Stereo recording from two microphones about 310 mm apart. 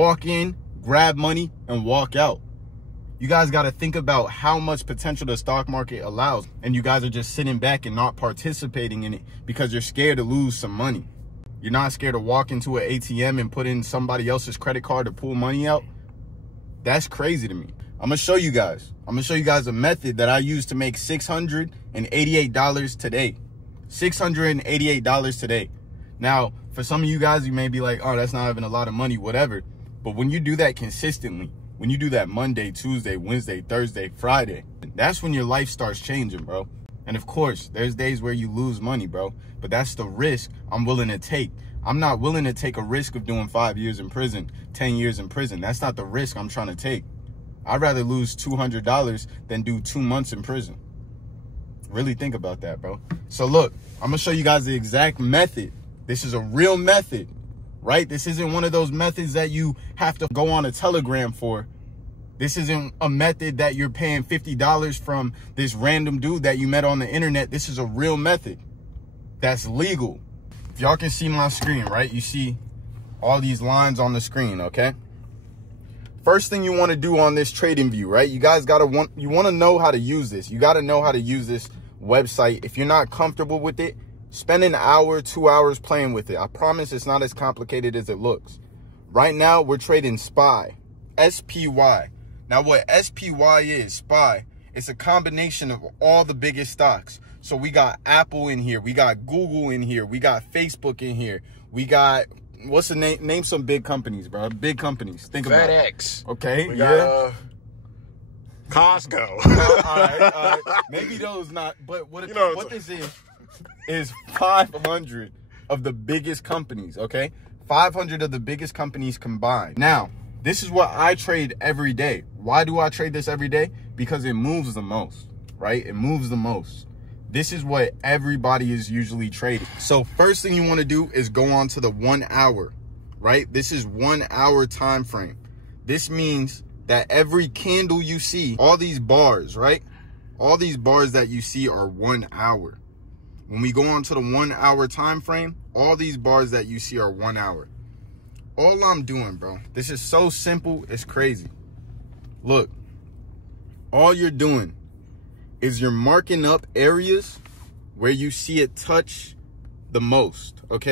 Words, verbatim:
walk in, grab money, and walk out. You guys got to think about how much potential the stock market allows, and you guys are just sitting back and not participating in it because you're scared to lose some money. You're not scared to walk into an A T M and put in somebody else's credit card to pull money out. That's crazy to me. I'm going to show you guys. I'm going to show you guys a method that I use to make six hundred eighty-eight dollars today. six hundred eighty-eight dollars today. Now, for some of you guys, you may be like, oh, that's not even a lot of money, whatever. But when you do that consistently, when you do that Monday, Tuesday, Wednesday, Thursday, Friday, that's when your life starts changing, bro. And of course, there's days where you lose money, bro. But that's the risk I'm willing to take. I'm not willing to take a risk of doing five years in prison, ten years in prison. That's not the risk I'm trying to take. I'd rather lose two hundred dollars than do two months in prison. Really think about that, bro. So look, I'm going to show you guys the exact method. This is a real method, right? This isn't one of those methods that you have to go on a Telegram for. This isn't a method that you're paying fifty dollars from this random dude that you met on the internet. This is a real method that's legal. If y'all can see my screen, right? You see all these lines on the screen, okay? First thing you want to do on this trading view, right? You guys got to want, you want to know how to use this. You got to know how to use this website. If you're not comfortable with it, spend an hour, two hours playing with it. I promise it's not as complicated as it looks. Right now, we're trading S P Y, S P Y. Now, what S P Y is, S P Y, it's a combination of all the biggest stocks. So we got Apple in here. We got Google in here. We got Facebook in here. We got, what's the name? Name some big companies, bro. Big companies. Think about it. FedEx. Okay, we yeah. Got, uh, Costco. uh, all right, all right. Maybe those not, but what, you know what this is, is five hundred of the biggest companies, okay? five hundred of the biggest companies combined. Now, this is what I trade every day. Why do I trade this every day? Because it moves the most, right? It moves the most. This is what everybody is usually trading. So first thing you want to do is go on to the one hour, right? This is one hour time frame. This means that every candle you see, all these bars, right? All these bars that you see are one hour. When we go on to the one hour time frame, all these bars that you see are one hour. All I'm doing, bro, this is so simple, it's crazy. Look, all you're doing is you're marking up areas where you see it touch the most, okay?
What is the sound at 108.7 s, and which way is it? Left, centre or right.
Speech, centre.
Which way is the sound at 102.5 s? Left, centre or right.
Right.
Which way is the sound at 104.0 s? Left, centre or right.
Centre.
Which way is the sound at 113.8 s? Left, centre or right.
Centre.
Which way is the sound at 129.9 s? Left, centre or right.
Right.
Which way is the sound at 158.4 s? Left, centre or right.
Right.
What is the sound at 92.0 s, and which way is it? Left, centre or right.
Speech, right.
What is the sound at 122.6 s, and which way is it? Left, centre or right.
Speech, centre.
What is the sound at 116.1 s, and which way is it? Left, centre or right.
Speech, centre.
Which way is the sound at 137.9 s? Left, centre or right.
Right.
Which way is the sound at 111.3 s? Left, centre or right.
Centre.